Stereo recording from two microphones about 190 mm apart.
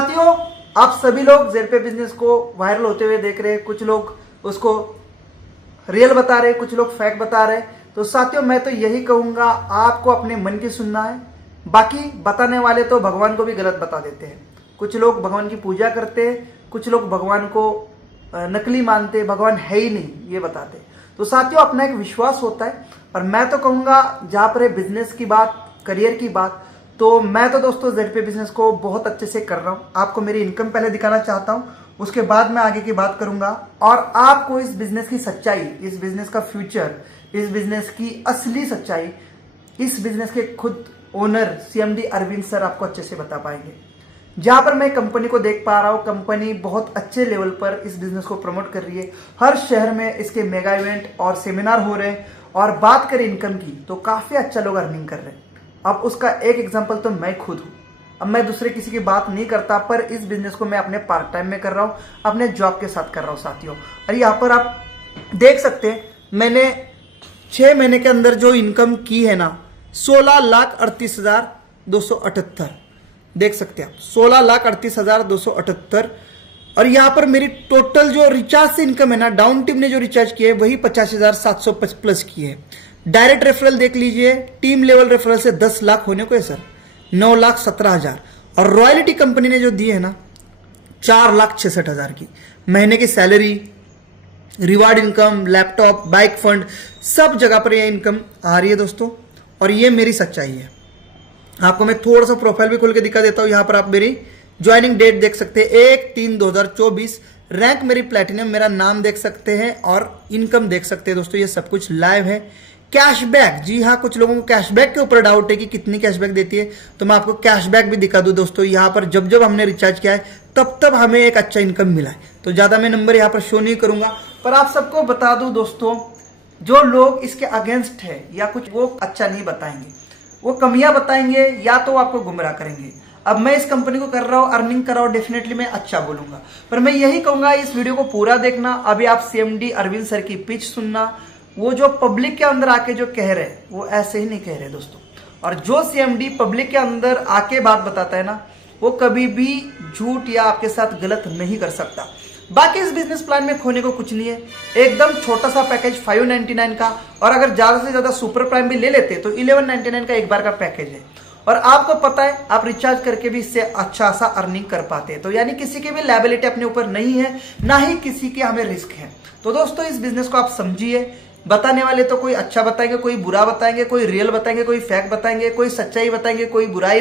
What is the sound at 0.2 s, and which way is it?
A woman's voice, 10° right (ahead or behind).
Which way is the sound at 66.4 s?
20° right (ahead or behind).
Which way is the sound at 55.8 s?
5° right (ahead or behind).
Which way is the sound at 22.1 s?
10° right (ahead or behind).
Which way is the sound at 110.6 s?
80° right.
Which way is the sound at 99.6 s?
80° right.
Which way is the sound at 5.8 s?
Centre (ahead or behind).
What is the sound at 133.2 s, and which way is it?
A man's voice, 5° right (ahead or behind).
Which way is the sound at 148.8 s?
Centre (ahead or behind).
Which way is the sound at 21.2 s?
5° right (ahead or behind).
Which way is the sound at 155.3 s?
15° right (ahead or behind).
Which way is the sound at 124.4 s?
20° right (ahead or behind).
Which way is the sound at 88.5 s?
70° right (ahead or behind).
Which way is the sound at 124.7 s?
5° right (ahead or behind).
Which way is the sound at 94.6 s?
70° right (ahead or behind).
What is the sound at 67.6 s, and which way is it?
A man's voice, 60° right (ahead or behind).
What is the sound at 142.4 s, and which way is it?
A man's voice, centre (ahead or behind).